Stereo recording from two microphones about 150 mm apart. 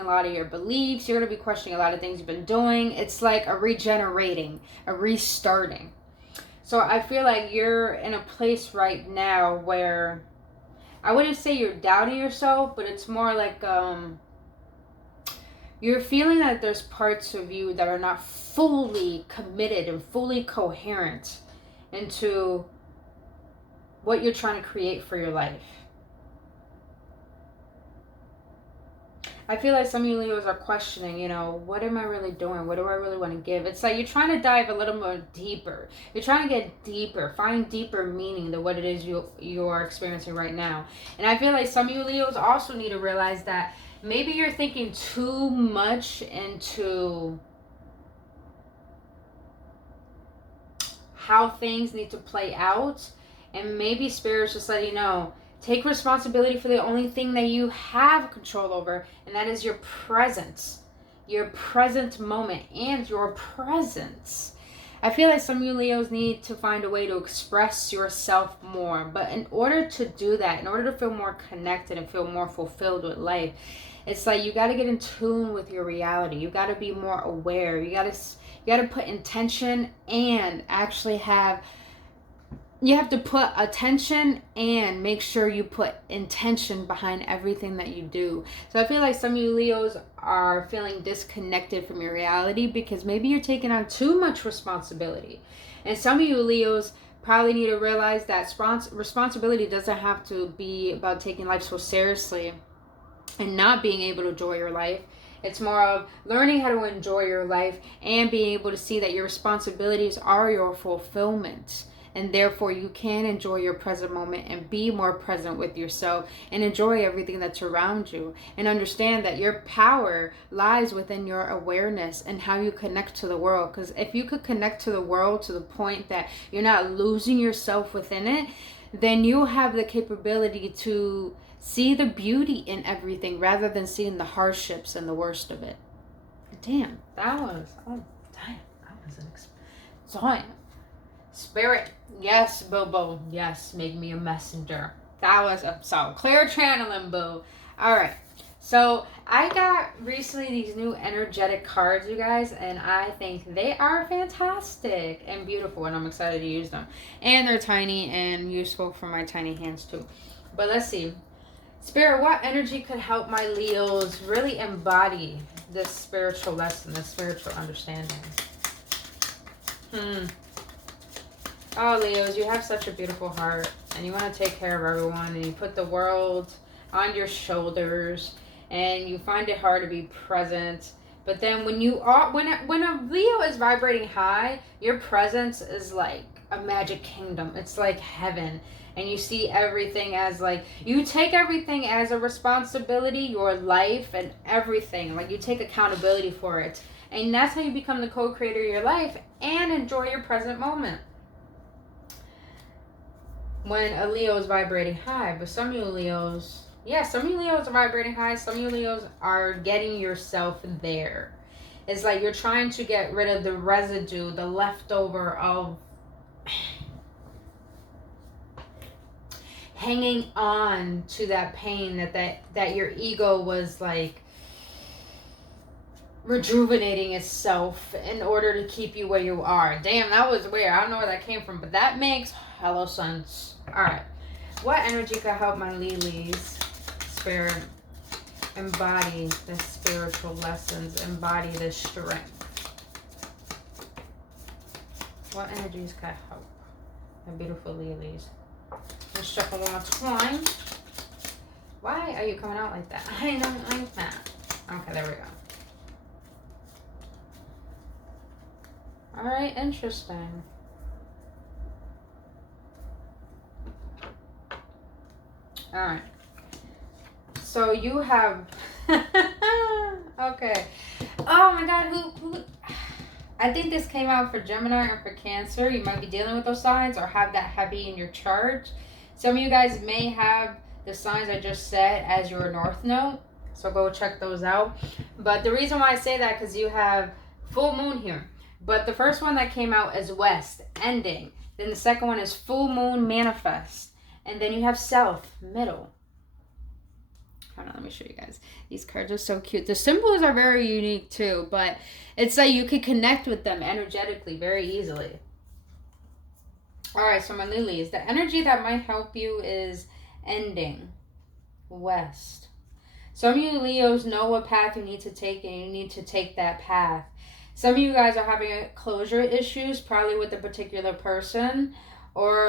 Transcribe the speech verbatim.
a lot of your beliefs. You're going to be questioning a lot of things you've been doing. It's like a regenerating, a restarting. So I feel like you're in a place right now where I wouldn't say you're doubting yourself, but it's more like um, you're feeling that there's parts of you that are not fully committed and fully coherent into what you're trying to create for your life. I feel like some of you Leos are questioning, you know, what am I really doing? What do I really want to give? It's like you're trying to dive a little more deeper. You're trying to get deeper, find deeper meaning than what it is you, you are experiencing right now. And I feel like some of you Leos also need to realize that maybe you're thinking too much into how things need to play out. And maybe Spirit's just letting you know, take responsibility for the only thing that you have control over, and that is your presence, your present moment, and your presence. I feel like some of you Leos need to find a way to express yourself more. But in order to do that, in order to feel more connected and feel more fulfilled with life, it's like you got to get in tune with your reality. You got to be more aware. You got to you got to put intention and actually have You have to put attention and make sure you put intention behind everything that you do. So I feel like some of you Leos are feeling disconnected from your reality because maybe you're taking on too much responsibility. And some of you Leos probably need to realize that spons- responsibility doesn't have to be about taking life so seriously and not being able to enjoy your life. It's more of learning how to enjoy your life and being able to see that your responsibilities are your fulfillment. And therefore, you can enjoy your present moment and be more present with yourself and enjoy everything that's around you. And understand that your power lies within your awareness and how you connect to the world. Because if you could connect to the world to the point that you're not losing yourself within it, then you'll have the capability to see the beauty in everything rather than seeing the hardships and the worst of it. Damn, that was, oh, damn, that was an experience. Spirit, yes, boo boo, yes, make me a messenger. That was a so clear channeling, boo. All right, so I got recently these new energetic cards, you guys, and I think they are fantastic and beautiful, and I'm excited to use them. And they're tiny and useful for my tiny hands too. But let's see. Spirit, what energy could help my Leos really embody this spiritual lesson, this spiritual understanding? Hmm. Oh, Leos, you have such a beautiful heart, and you want to take care of everyone, and you put the world on your shoulders, and you find it hard to be present. But then when you are, when a, when a Leo is vibrating high, your presence is like a magic kingdom. It's like heaven. And you see everything as like, you take everything as a responsibility, your life and everything. Like you take accountability for it. And that's how you become the co-creator of your life and enjoy your present moment. When a Leo is vibrating high. But some of you Leos, yeah, some of you Leos are vibrating high. Some of you Leos are getting yourself there. It's like you're trying to get rid of the residue, the leftover of hanging on to that pain that, that, that your ego was like rejuvenating itself in order to keep you where you are. Damn, that was weird. I don't know where that came from, but that makes hello sense. All right. What energy could help my Lilies, Spirit, embody the spiritual lessons, embody this strength? What energies could help my beautiful Lilies? Let's shuffle one more time. Why are you coming out like that? I don't like that. Okay, there we go. All right, interesting. All right. So you have. Okay. Oh my God. Who? Who? I think this came out for Gemini or for Cancer. You might be dealing with those signs or have that heavy in your chart. Some of you guys may have the signs I just said as your North Node. So go check those out. But the reason why I say that because you have full moon here. But the first one that came out is West, ending. Then the second one is full moon, manifest. And then you have South, middle. Hold on, let me show you guys. These cards are so cute. The symbols are very unique too. But it's like you can connect with them energetically very easily. All right, so my Lilies, the energy that might help you is ending, West. Some of you Leos know what path you need to take, and you need to take that path. Some of you guys are having closure issues, probably with a particular person, or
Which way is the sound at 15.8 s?
40° right (ahead or behind).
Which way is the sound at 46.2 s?
40° right (ahead or behind).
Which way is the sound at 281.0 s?
50° right (ahead or behind).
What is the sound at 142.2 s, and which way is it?
A woman's voice, 40° right (ahead or behind).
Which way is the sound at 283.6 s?
30° right (ahead or behind).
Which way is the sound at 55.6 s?
35° right (ahead or behind).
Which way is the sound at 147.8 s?
40° right (ahead or behind).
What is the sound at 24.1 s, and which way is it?
Speech, 35° right (ahead or behind).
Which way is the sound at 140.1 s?
35° right (ahead or behind).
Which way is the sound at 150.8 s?
40° right (ahead or behind).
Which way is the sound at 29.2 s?
40° right (ahead or behind).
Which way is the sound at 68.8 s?
35° right (ahead or behind).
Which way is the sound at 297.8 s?
50° right (ahead or behind).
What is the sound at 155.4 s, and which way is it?
Speech, 35° right (ahead or behind).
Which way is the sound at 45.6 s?
40° right (ahead or behind).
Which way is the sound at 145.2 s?
45° right (ahead or behind).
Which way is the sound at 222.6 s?
30° right (ahead or behind).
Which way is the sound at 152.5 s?
40° right (ahead or behind).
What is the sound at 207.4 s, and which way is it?
Speech, 30° right (ahead or behind).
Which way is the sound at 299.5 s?
65° right (ahead or behind).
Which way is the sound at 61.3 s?
35° right (ahead or behind).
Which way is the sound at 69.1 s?
35° right (ahead or behind).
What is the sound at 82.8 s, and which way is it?
Speech, 40° right (ahead or behind).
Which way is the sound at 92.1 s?
40° right (ahead or behind).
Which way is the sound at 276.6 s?
50° right (ahead or behind).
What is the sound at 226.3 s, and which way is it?
Speech, 35° right (ahead or behind).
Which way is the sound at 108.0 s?
35° right (ahead or behind).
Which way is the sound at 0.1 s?
35° right (ahead or behind).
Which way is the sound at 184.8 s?
30° right (ahead or behind).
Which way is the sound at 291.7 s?
40° right (ahead or behind).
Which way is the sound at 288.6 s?
40° right (ahead or behind).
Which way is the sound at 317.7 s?
60° right (ahead or behind).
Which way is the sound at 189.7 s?
35° right (ahead or behind).